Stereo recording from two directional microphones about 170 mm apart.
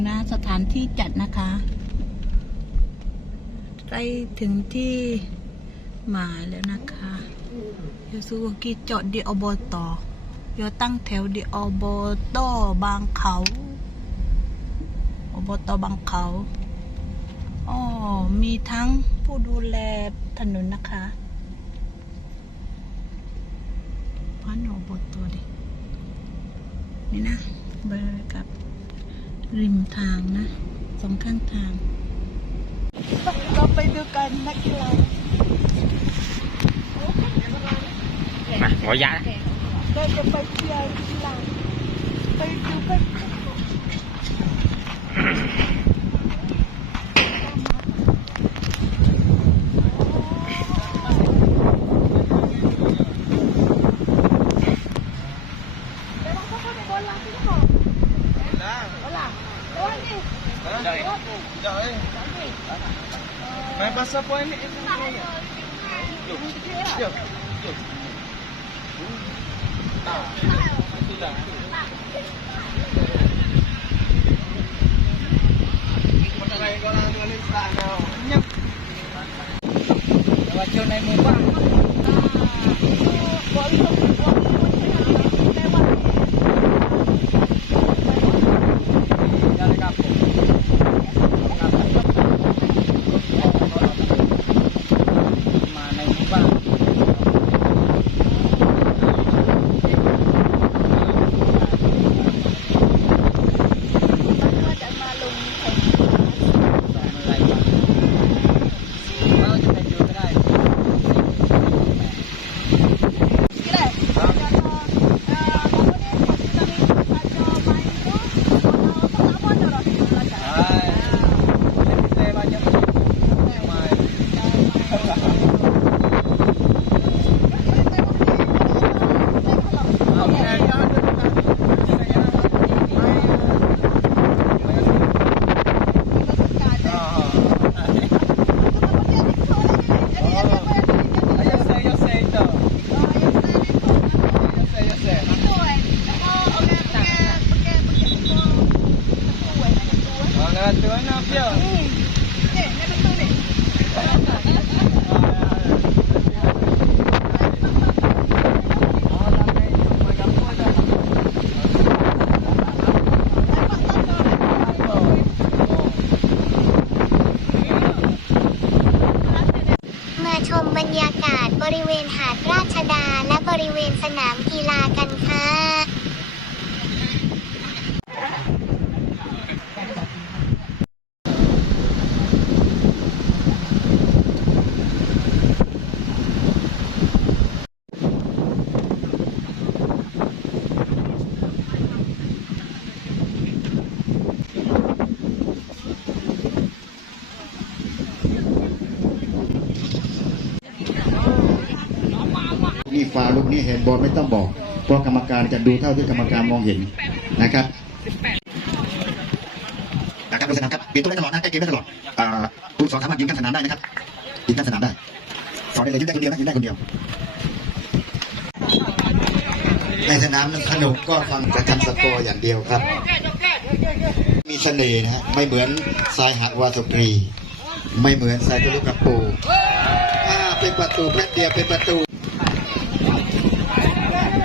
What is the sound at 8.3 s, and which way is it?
Speech, 5° left (ahead or behind).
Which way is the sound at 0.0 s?
Centre (ahead or behind).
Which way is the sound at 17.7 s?
10° left (ahead or behind).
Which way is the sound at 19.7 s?
20° right (ahead or behind).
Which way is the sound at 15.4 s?
5° left (ahead or behind).